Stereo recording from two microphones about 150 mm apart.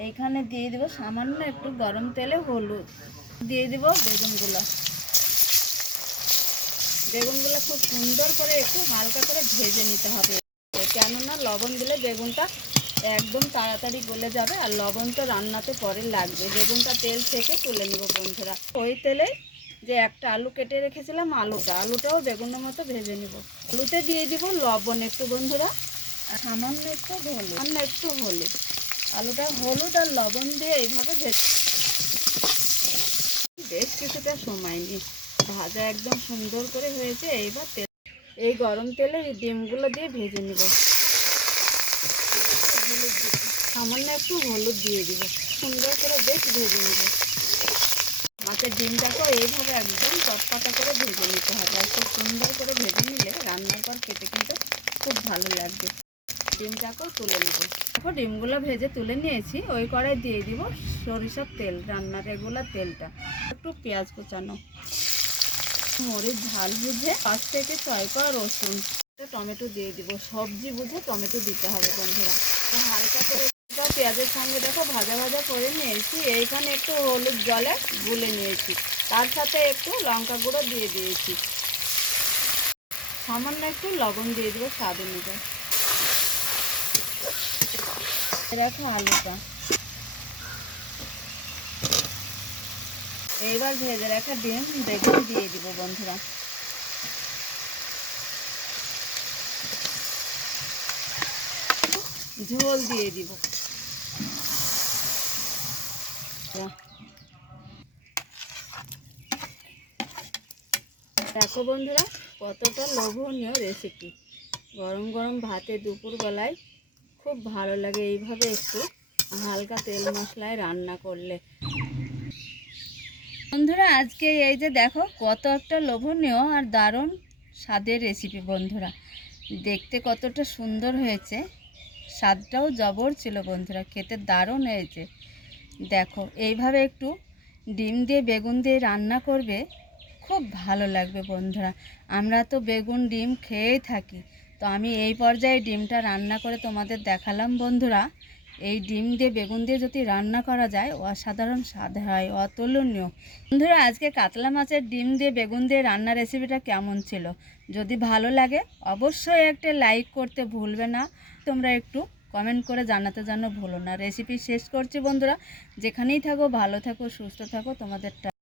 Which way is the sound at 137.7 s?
90° left.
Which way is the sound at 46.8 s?
5° left (ahead or behind).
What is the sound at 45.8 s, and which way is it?
Speech, 15° left (ahead or behind).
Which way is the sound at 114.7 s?
50° left (ahead or behind).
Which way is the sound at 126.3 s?
85° left.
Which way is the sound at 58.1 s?
50° left (ahead or behind).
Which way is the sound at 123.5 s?
90° left.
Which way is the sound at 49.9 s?
10° left (ahead or behind).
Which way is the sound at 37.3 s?
50° left (ahead or behind).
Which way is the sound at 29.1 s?
45° left (ahead or behind).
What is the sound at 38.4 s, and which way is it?
Speech, 40° left (ahead or behind).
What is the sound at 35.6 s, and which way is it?
Frying, 50° left (ahead or behind).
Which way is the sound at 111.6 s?
50° left (ahead or behind).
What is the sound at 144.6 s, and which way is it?
Speech, 80° left.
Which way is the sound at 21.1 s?
40° left (ahead or behind).